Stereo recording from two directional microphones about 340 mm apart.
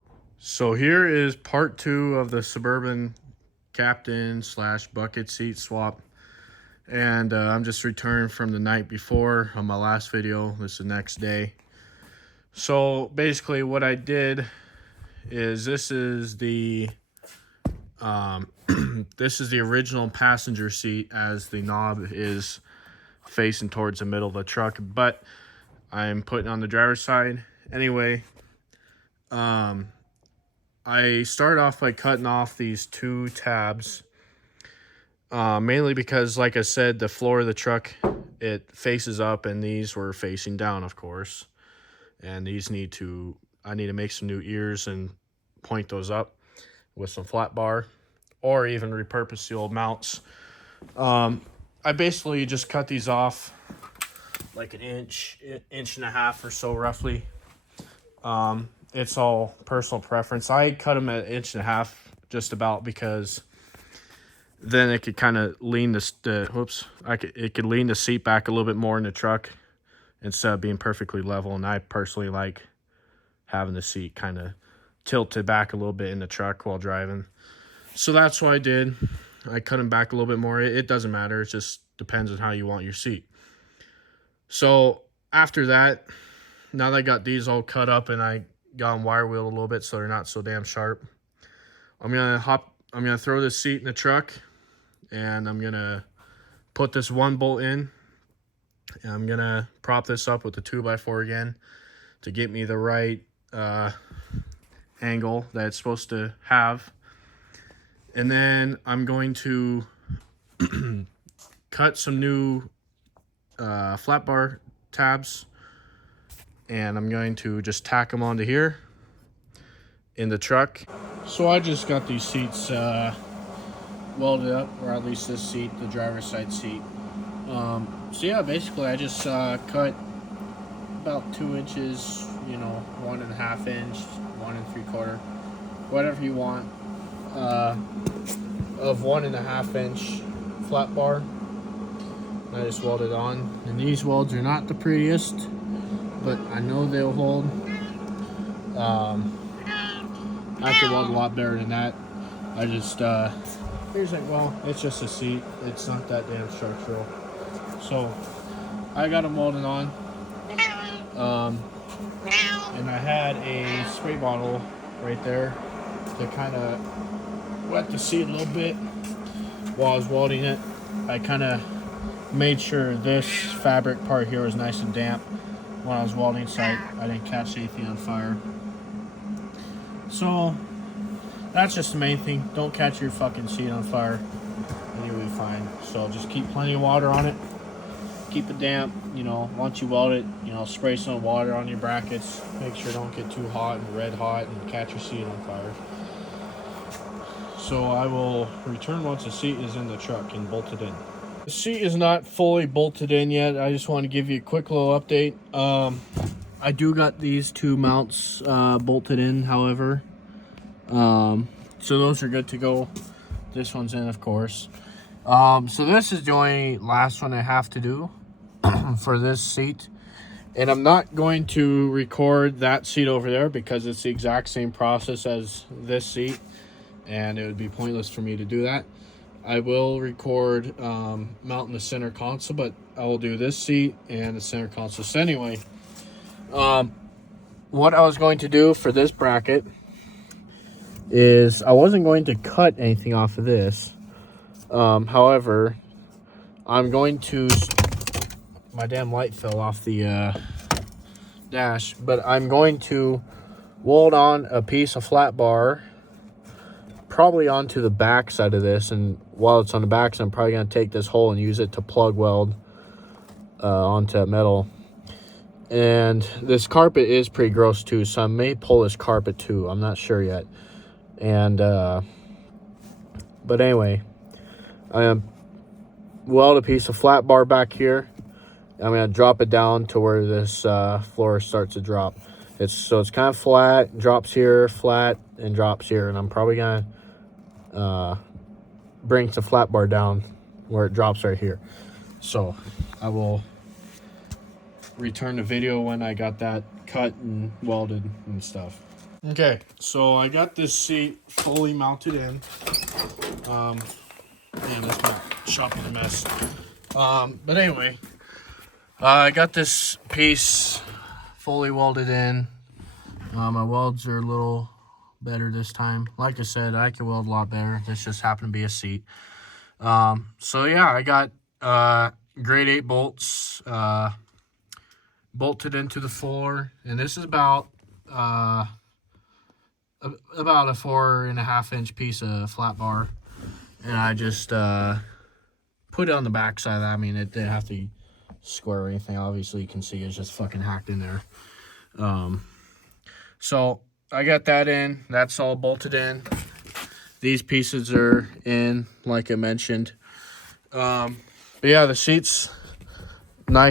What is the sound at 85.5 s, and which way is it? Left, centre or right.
Speech, centre.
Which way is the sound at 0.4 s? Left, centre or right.
Centre.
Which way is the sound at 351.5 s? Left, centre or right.
Centre.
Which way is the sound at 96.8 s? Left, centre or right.
Centre.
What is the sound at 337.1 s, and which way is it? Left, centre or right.
Speech, left.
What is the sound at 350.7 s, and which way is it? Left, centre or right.
Speech, centre.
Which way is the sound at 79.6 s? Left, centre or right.
Centre.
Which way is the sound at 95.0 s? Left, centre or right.
Centre.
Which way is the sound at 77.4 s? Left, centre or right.
Centre.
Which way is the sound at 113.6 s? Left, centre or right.
Centre.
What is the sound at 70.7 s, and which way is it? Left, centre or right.
Speech, centre.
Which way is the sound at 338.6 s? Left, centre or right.
Centre.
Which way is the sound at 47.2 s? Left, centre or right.
Centre.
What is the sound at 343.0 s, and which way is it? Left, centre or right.
Speech, centre.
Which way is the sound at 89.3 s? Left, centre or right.
Centre.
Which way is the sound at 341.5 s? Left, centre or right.
Centre.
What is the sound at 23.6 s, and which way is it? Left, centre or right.
Speech, centre.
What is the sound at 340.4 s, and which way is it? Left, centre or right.
Speech, left.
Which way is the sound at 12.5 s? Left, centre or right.
Centre.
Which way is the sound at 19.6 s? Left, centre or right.
Centre.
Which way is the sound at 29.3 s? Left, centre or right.
Centre.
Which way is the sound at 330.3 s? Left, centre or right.
Centre.